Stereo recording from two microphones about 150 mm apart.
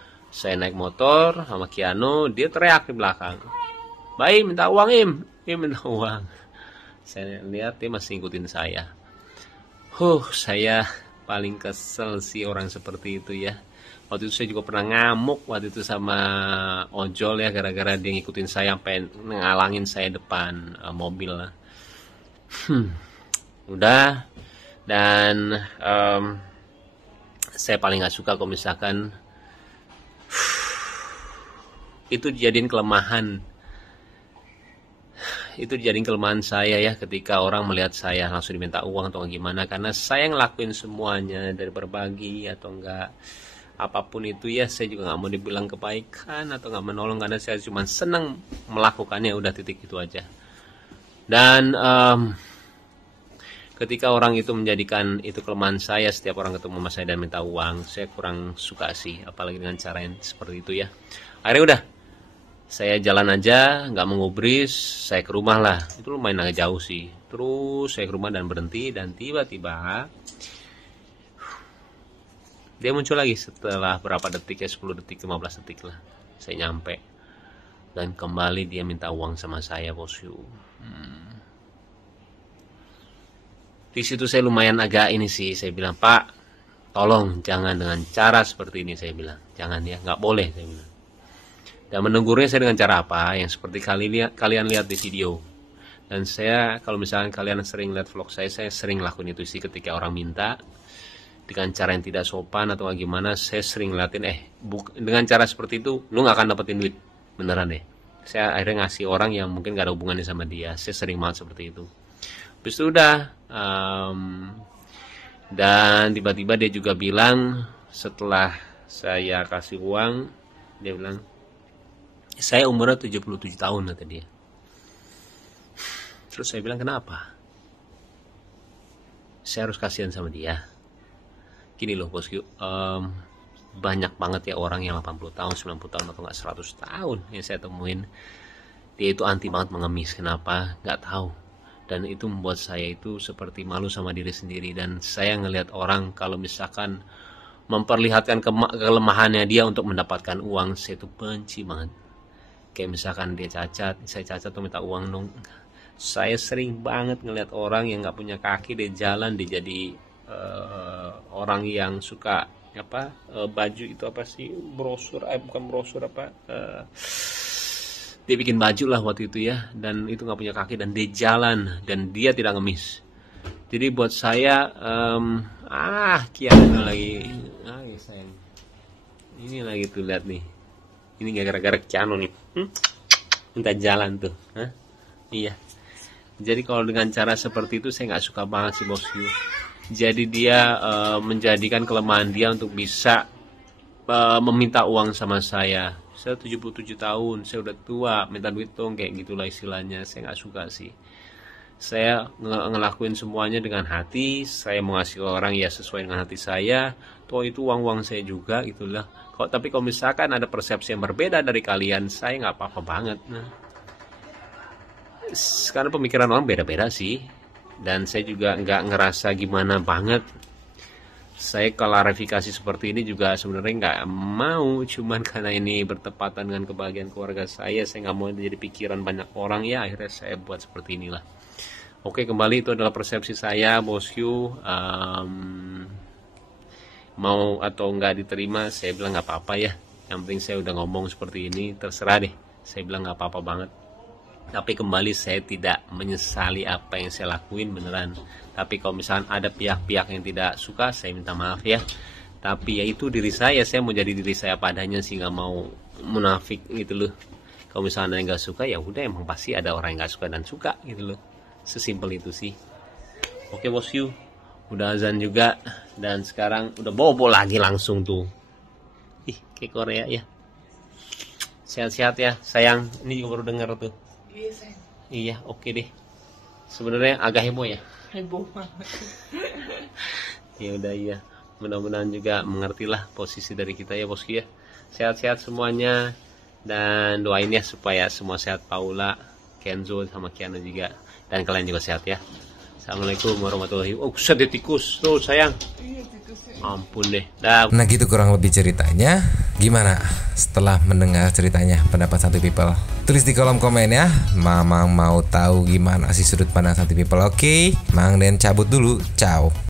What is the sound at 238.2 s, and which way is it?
Speech, centre (ahead or behind).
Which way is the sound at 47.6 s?
Centre (ahead or behind).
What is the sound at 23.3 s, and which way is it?
Tick, centre (ahead or behind).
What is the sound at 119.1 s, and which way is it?
Speech, 5° right (ahead or behind).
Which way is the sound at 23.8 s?
5° right (ahead or behind).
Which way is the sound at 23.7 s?
Centre (ahead or behind).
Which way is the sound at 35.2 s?
5° left (ahead or behind).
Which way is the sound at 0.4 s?
Centre (ahead or behind).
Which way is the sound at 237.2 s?
Centre (ahead or behind).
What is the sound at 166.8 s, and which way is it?
Rub, centre (ahead or behind).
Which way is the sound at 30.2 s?
Centre (ahead or behind).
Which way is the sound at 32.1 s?
Centre (ahead or behind).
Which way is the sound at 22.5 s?
Centre (ahead or behind).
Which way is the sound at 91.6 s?
Centre (ahead or behind).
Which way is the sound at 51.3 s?
5° left (ahead or behind).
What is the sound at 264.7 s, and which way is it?
A man's voice, 10° left (ahead or behind).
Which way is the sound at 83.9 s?
Centre (ahead or behind).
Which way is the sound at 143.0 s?
5° left (ahead or behind).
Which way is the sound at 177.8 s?
25° left (ahead or behind).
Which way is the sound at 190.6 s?
5° left (ahead or behind).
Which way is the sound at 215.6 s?
5° left (ahead or behind).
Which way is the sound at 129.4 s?
Centre (ahead or behind).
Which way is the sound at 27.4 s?
Centre (ahead or behind).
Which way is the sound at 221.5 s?
10° left (ahead or behind).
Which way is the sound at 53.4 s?
Centre (ahead or behind).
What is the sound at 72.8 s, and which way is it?
Speech, centre (ahead or behind).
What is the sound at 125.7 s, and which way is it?
Speech, 5° left (ahead or behind).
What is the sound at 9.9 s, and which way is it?
Speech, centre (ahead or behind).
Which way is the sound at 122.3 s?
Centre (ahead or behind).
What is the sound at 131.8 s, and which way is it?
Speech, 5° left (ahead or behind).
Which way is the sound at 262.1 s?
10° left (ahead or behind).